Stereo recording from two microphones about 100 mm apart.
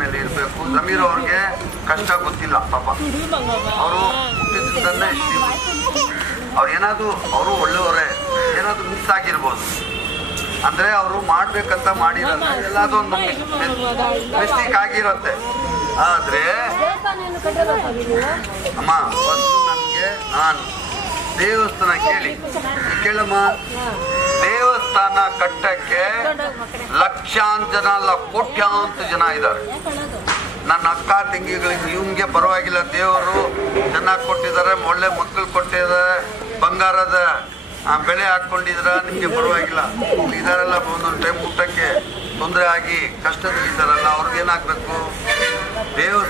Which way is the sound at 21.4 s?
5° right (ahead or behind).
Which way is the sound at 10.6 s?
10° right (ahead or behind).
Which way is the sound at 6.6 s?
15° right (ahead or behind).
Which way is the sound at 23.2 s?
5° right (ahead or behind).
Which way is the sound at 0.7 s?
10° right (ahead or behind).